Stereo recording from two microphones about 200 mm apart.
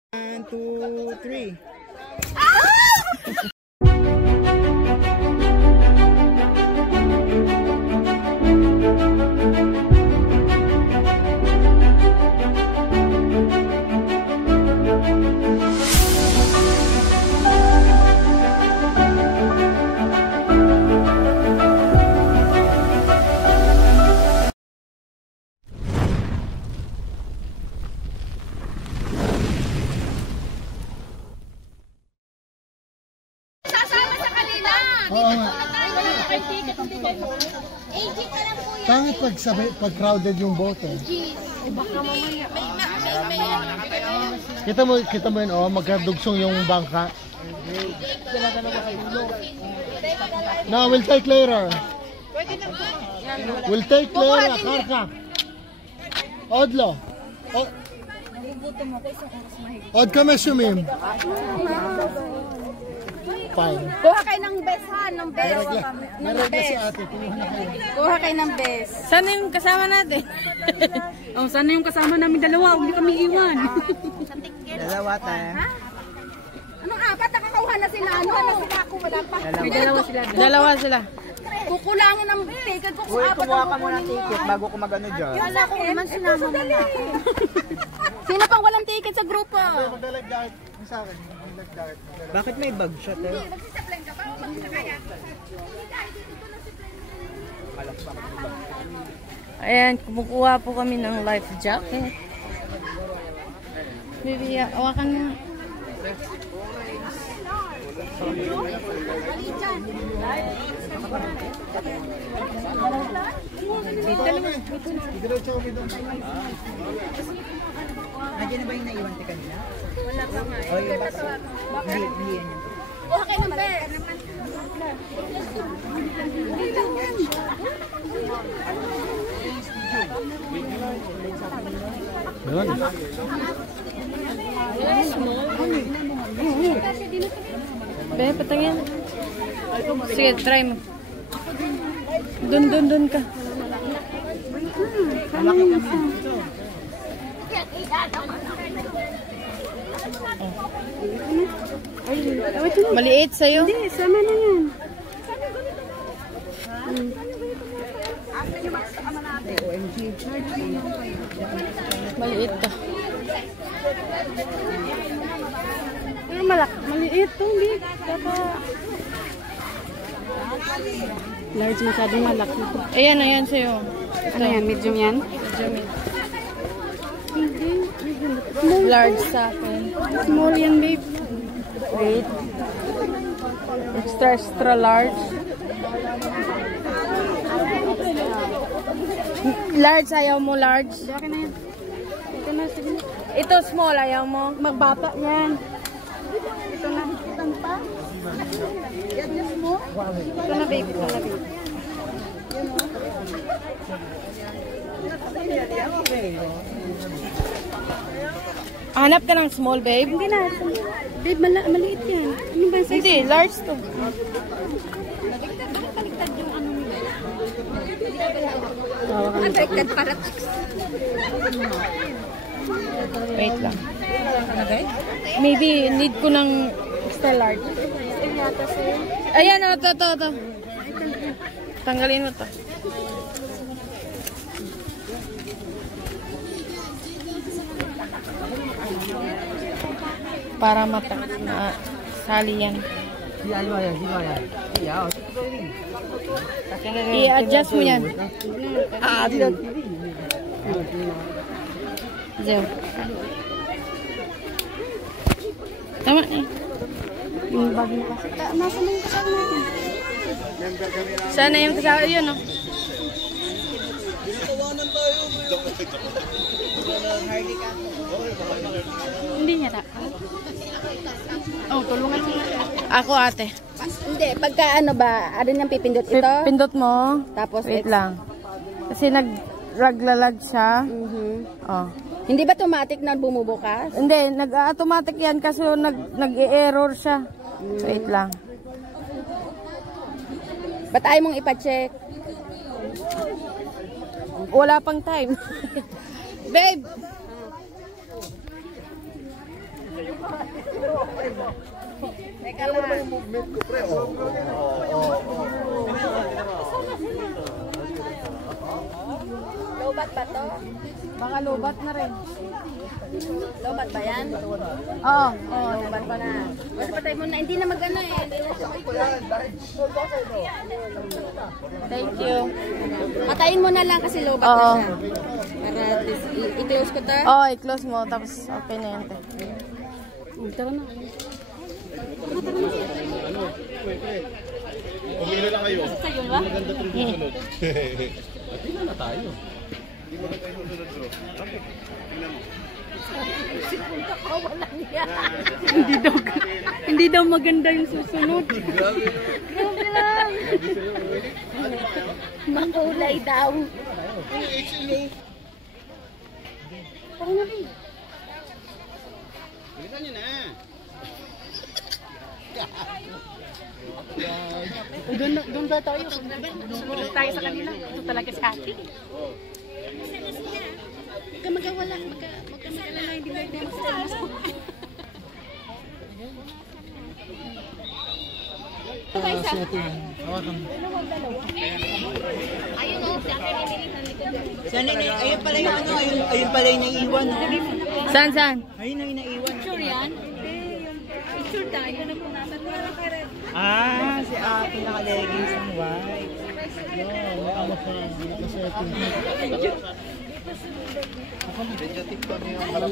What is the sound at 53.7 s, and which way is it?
Speech, 10° left (ahead or behind).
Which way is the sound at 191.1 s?
15° right (ahead or behind).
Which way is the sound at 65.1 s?
5° left (ahead or behind).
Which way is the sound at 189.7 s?
15° right (ahead or behind).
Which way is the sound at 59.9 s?
50° left (ahead or behind).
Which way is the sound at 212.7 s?
40° right (ahead or behind).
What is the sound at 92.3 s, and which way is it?
Speech, 60° right (ahead or behind).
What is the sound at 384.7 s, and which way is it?
A woman's voice, 25° left (ahead or behind).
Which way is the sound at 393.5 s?
35° right (ahead or behind).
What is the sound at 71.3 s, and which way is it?
A man's voice, 55° left (ahead or behind).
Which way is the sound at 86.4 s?
30° left (ahead or behind).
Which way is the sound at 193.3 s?
45° right (ahead or behind).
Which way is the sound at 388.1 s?
25° right (ahead or behind).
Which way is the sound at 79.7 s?
50° left (ahead or behind).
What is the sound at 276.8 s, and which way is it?
Speech, 10° left (ahead or behind).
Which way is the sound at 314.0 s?
Centre (ahead or behind).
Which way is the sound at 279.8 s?
10° left (ahead or behind).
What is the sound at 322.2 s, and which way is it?
A woman's voice, 30° right (ahead or behind).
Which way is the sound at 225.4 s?
40° right (ahead or behind).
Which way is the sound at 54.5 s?
25° left (ahead or behind).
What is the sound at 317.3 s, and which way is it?
A woman's voice, 30° right (ahead or behind).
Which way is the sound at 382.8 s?
20° left (ahead or behind).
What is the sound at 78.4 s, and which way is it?
Speech, 25° left (ahead or behind).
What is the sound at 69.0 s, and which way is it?
Speech, 30° left (ahead or behind).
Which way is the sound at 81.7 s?
55° left (ahead or behind).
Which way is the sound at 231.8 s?
15° right (ahead or behind).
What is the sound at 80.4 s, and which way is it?
Speech, 35° left (ahead or behind).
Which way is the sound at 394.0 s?
20° right (ahead or behind).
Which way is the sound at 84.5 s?
10° right (ahead or behind).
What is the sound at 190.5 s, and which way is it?
Speech, 35° right (ahead or behind).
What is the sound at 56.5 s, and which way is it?
Speech, 30° left (ahead or behind).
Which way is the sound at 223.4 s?
35° right (ahead or behind).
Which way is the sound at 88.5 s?
30° right (ahead or behind).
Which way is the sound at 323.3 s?
30° left (ahead or behind).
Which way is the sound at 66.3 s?
45° left (ahead or behind).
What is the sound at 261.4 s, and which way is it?
A woman's voice, 10° right (ahead or behind).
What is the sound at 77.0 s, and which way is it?
Chatter, 50° left (ahead or behind).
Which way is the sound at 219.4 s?
45° left (ahead or behind).